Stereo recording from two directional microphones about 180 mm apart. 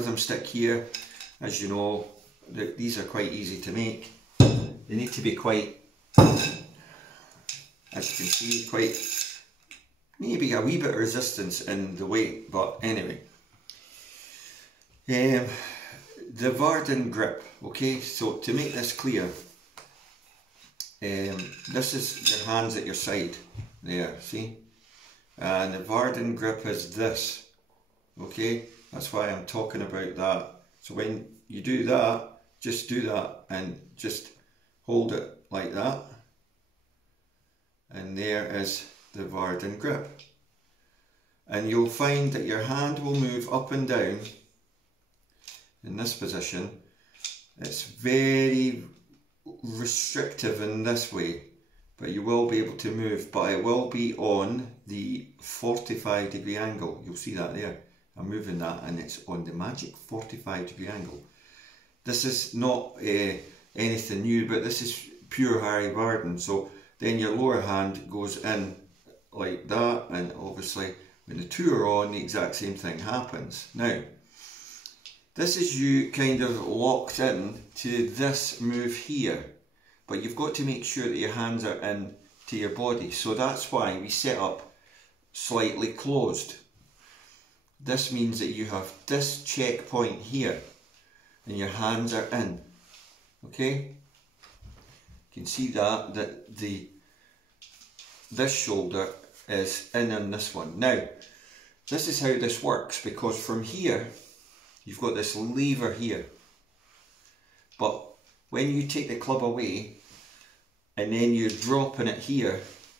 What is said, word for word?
them stick here. As you know, these are quite easy to make. They need to be quite, as you can see, quite, maybe a wee bit of resistance in the weight, but anyway. Um, the Vardon grip, okay, so to make this clear, um, this is your hands at your side, there, see? And the Vardon grip is this, okay? That's why I'm talking about that. So when you do that, just do that and just hold it like that. And there is the Vardon grip. And you'll find that your hand will move up and down in this position. It's very restrictive in this way, but you will be able to move, but it will be on the forty-five degree angle. You'll see that there. I'm moving that and it's on the magic forty-five degree angle. This is not uh, anything new, but this is pure Harry Vardon. So then your lower hand goes in like that, and obviously when the two are on, the exact same thing happens. Now, this is you kind of locked in to this move here, but you've got to make sure that your hands are in to your body. So that's why we set up slightly closed. This means that you have this checkpoint here and your hands are in. Okay? You can see that, that the this shoulder is in on this one. Now, this is how this works, because from here, you've got this lever here. But when you take the club away and then you're dropping it here,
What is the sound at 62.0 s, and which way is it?
Speech, 15° left (ahead or behind).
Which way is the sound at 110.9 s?
10° left (ahead or behind).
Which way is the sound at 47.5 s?
15° left (ahead or behind).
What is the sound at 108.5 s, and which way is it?
Speech, 5° left (ahead or behind).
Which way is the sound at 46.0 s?
15° left (ahead or behind).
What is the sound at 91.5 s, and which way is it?
Speech, 10° left (ahead or behind).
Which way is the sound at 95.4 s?
10° left (ahead or behind).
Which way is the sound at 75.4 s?
15° left (ahead or behind).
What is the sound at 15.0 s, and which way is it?
Speech, 10° left (ahead or behind).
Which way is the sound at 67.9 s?
15° left (ahead or behind).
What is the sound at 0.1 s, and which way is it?
Speech, 10° left (ahead or behind).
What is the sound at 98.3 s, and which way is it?
Speech, 10° left (ahead or behind).